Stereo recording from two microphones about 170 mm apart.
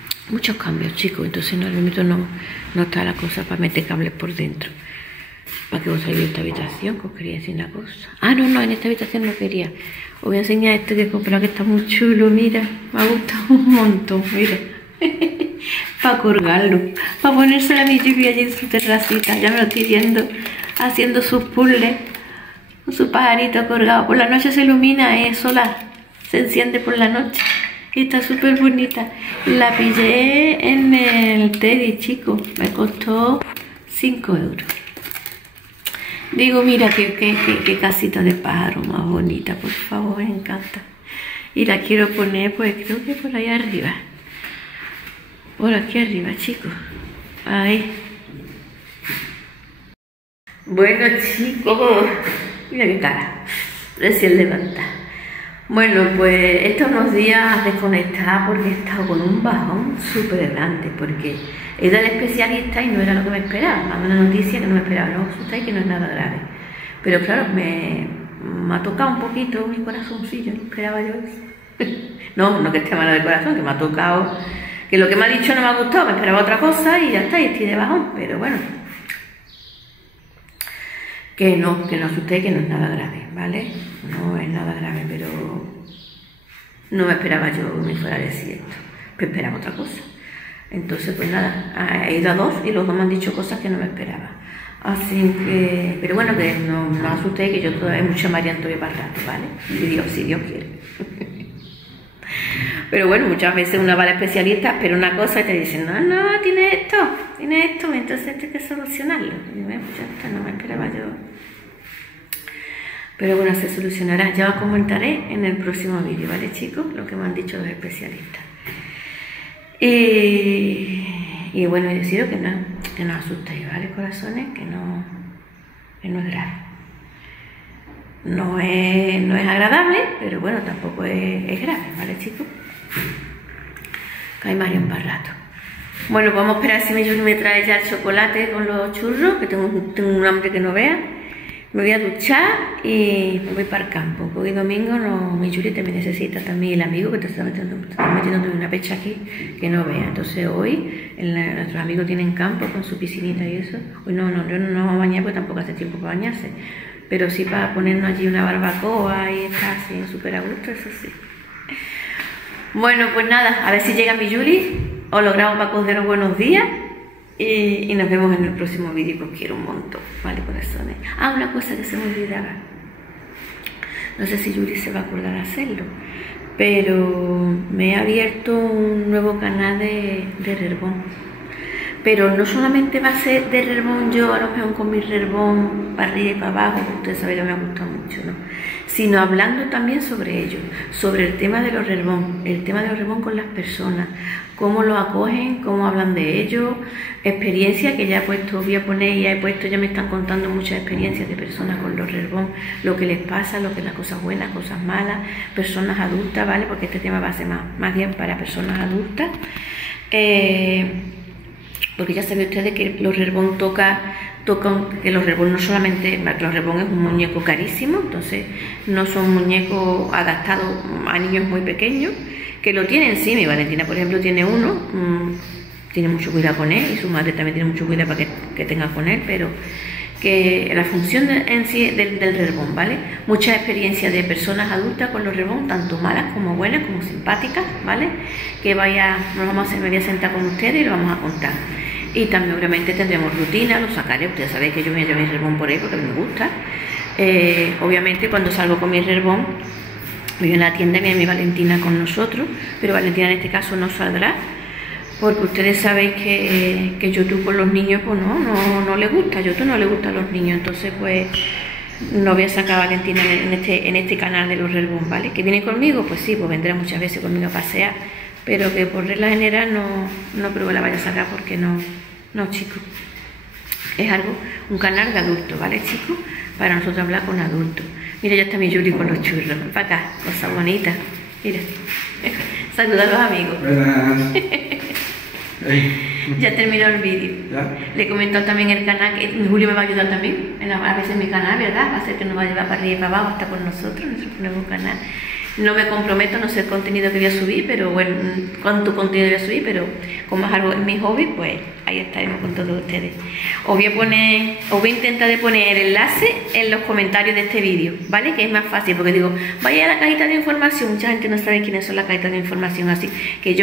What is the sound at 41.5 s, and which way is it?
Speech, 5° left (ahead or behind).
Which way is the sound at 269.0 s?
Centre (ahead or behind).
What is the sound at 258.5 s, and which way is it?
A woman's voice, 5° right (ahead or behind).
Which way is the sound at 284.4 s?
5° right (ahead or behind).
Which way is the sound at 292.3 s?
10° right (ahead or behind).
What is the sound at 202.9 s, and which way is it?
A man's voice, centre (ahead or behind).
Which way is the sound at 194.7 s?
Centre (ahead or behind).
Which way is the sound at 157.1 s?
5° left (ahead or behind).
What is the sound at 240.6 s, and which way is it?
A woman's voice, centre (ahead or behind).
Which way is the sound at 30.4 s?
40° left (ahead or behind).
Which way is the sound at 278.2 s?
Centre (ahead or behind).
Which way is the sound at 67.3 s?
5° left (ahead or behind).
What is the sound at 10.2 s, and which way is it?
Speech, 10° left (ahead or behind).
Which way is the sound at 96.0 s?
5° left (ahead or behind).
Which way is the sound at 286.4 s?
5° right (ahead or behind).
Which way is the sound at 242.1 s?
Centre (ahead or behind).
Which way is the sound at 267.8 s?
Centre (ahead or behind).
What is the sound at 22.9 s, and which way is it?
Speech, 5° right (ahead or behind).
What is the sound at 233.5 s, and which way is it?
A woman's voice, centre (ahead or behind).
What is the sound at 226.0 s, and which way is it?
A woman's voice, centre (ahead or behind).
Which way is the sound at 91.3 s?
10° left (ahead or behind).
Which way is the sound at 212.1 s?
5° right (ahead or behind).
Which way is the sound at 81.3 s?
5° left (ahead or behind).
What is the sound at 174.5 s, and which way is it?
Speech, centre (ahead or behind).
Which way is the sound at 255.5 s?
Centre (ahead or behind).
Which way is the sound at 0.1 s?
Centre (ahead or behind).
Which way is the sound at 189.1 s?
Centre (ahead or behind).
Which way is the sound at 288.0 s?
5° right (ahead or behind).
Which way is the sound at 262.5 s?
5° right (ahead or behind).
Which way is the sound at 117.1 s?
5° left (ahead or behind).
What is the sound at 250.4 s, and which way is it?
A woman's voice, centre (ahead or behind).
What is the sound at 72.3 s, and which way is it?
A woman's voice, 5° left (ahead or behind).